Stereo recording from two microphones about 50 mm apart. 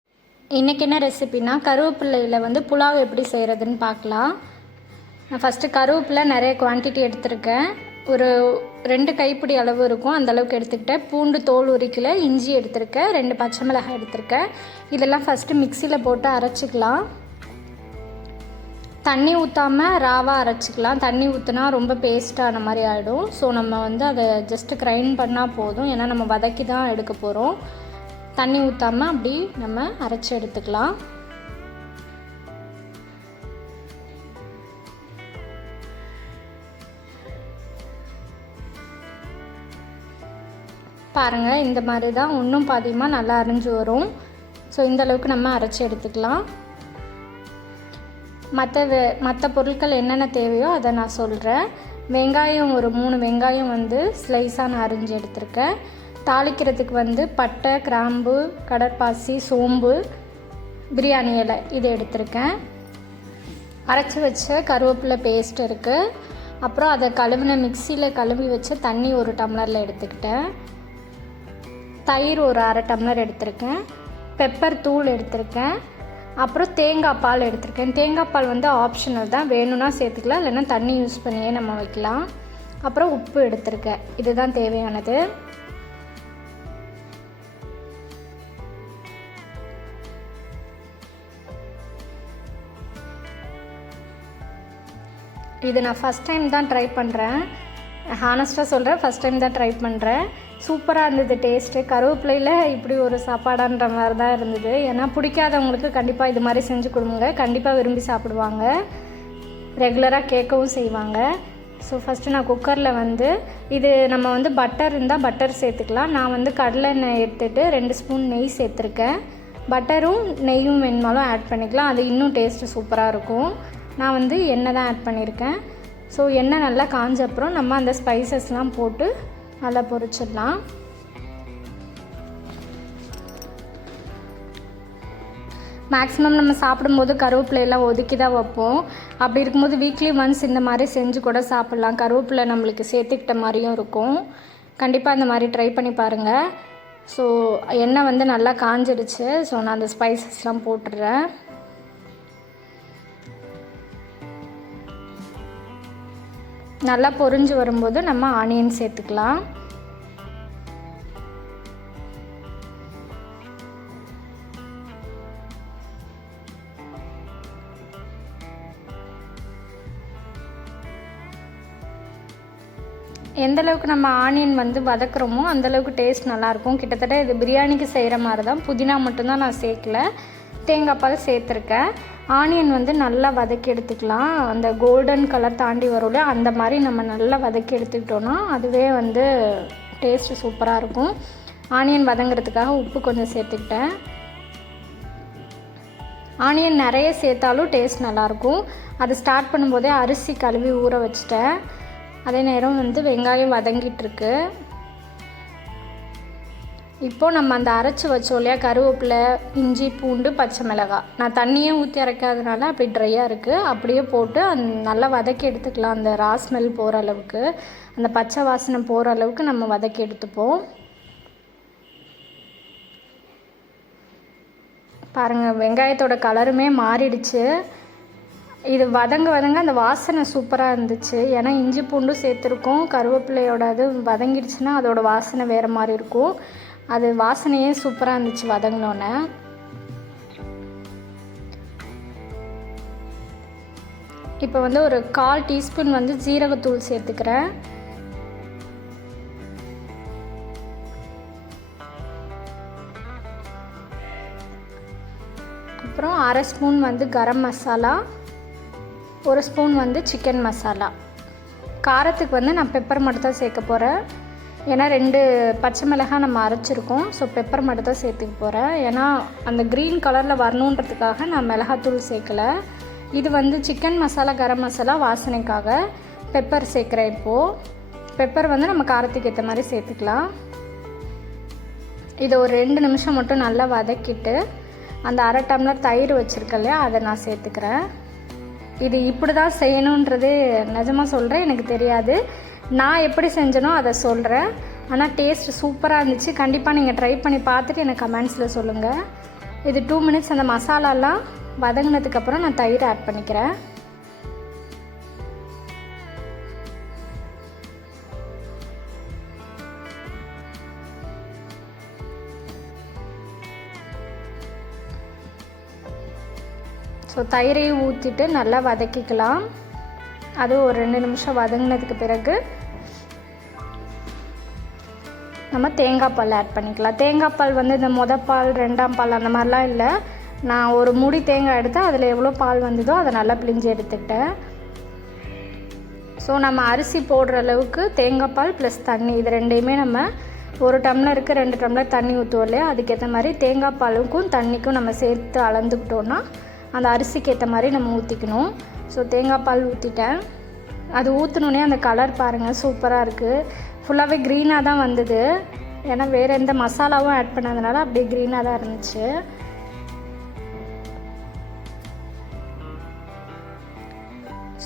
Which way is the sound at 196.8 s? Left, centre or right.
Right.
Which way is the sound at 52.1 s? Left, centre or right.
Left.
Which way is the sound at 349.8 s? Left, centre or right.
Left.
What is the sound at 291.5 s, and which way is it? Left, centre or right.
A woman's voice, right.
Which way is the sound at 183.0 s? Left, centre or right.
Right.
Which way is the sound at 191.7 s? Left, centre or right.
Right.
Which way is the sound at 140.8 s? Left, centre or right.
Left.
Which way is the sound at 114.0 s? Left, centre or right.
Left.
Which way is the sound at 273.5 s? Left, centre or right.
Left.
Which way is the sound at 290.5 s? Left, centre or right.
Right.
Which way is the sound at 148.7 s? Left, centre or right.
Left.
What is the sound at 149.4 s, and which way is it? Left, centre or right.
A woman's voice, left.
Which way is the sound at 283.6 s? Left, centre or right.
Right.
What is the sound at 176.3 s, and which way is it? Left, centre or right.
A woman's voice, right.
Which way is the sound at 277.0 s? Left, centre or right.
Left.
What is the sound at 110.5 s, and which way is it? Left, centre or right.
A woman's voice, left.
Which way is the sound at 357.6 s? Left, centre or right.
Right.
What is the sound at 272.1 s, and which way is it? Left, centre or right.
A woman's voice, left.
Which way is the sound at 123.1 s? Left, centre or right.
Left.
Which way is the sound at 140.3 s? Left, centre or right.
Left.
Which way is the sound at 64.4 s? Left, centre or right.
Left.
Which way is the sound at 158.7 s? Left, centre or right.
Right.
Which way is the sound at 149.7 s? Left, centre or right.
Left.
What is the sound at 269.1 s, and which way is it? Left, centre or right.
A woman's voice, left.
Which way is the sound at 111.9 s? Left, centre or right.
Left.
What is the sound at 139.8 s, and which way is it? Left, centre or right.
A woman's voice, left.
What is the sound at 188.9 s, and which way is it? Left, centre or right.
A woman's voice, right.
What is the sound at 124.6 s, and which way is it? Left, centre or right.
A woman's voice, left.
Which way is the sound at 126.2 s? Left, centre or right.
Left.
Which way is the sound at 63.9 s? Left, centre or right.
Left.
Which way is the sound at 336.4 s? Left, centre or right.
Right.